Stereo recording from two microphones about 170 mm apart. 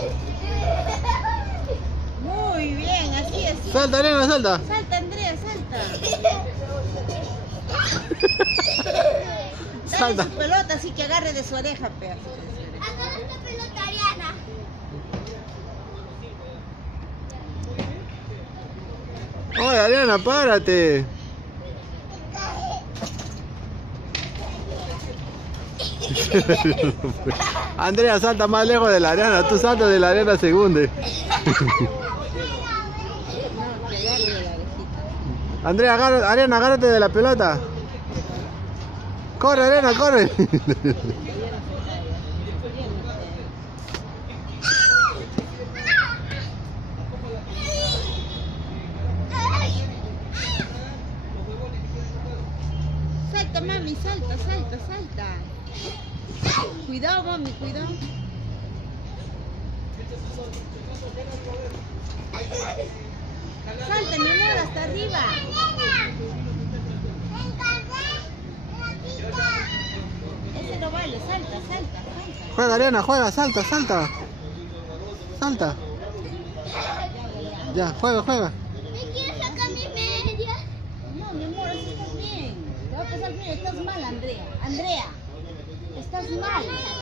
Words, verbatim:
Muy bien, así, así. Salta, Elena, salta. Salta, Andrea, salta. Dale salta. Su pelota, así que agarre de su oreja, pedazo. Agarra esta pelota, Ariana. Oye, Ariana, párate. Andrea, salta más lejos de la Ariana. Tú saltas de la Ariana, se hunde. Andrea, agarra, Ariana, agárrate de la pelota. Corre, Ariana, corre. Salta, mami, salta, salta, salta. Cuidado, mami, cuidado. Salta, mi amor, hasta arriba. Ese no vale, salta, salta, salta. Juega, Ariana, juega, salta, salta. Salta. Ya, juega, juega. Me quiero sacar mi media. No, mi amor, así estás bien. Te va a pasar bien, estás mal, Andrea. Andrea, estás mal.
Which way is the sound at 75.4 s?
25° right (ahead or behind).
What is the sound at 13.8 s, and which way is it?
Children playing, 10° right (ahead or behind).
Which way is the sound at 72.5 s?
15° right (ahead or behind).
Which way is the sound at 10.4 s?
65° right (ahead or behind).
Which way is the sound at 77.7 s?
25° right (ahead or behind).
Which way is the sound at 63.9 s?
65° right (ahead or behind).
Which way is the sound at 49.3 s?
5° right (ahead or behind).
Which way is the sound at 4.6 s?
65° right (ahead or behind).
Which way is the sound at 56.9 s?
65° right (ahead or behind).